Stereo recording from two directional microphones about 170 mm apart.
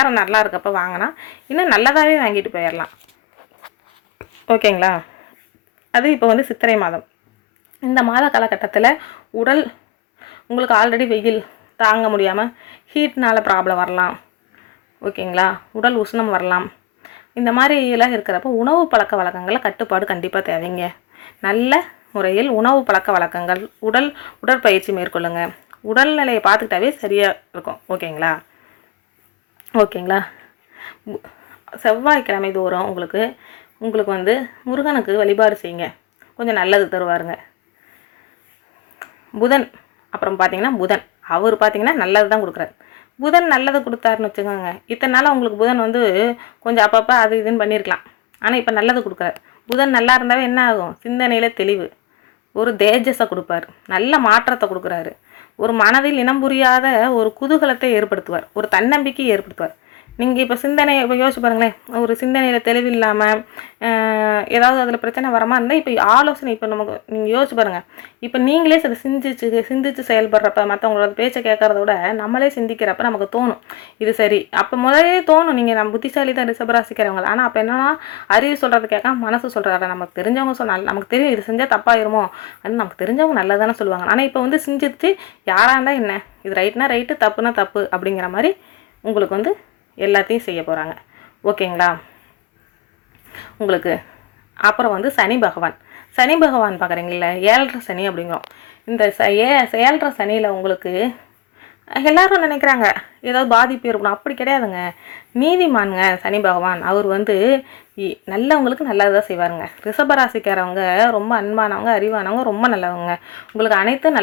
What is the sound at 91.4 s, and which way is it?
Speech, 30° left (ahead or behind).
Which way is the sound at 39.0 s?
25° left (ahead or behind).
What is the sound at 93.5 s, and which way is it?
A woman's voice, 25° left (ahead or behind).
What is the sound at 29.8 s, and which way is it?
Speech, 35° left (ahead or behind).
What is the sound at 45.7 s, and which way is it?
Speech, 25° left (ahead or behind).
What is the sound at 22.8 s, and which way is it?
Speech, 35° left (ahead or behind).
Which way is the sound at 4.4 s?
40° left (ahead or behind).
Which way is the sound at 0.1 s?
25° left (ahead or behind).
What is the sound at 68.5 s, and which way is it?
Speech, 30° left (ahead or behind).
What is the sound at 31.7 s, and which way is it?
Speech, 30° left (ahead or behind).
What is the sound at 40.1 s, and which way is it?
Speech, 25° left (ahead or behind).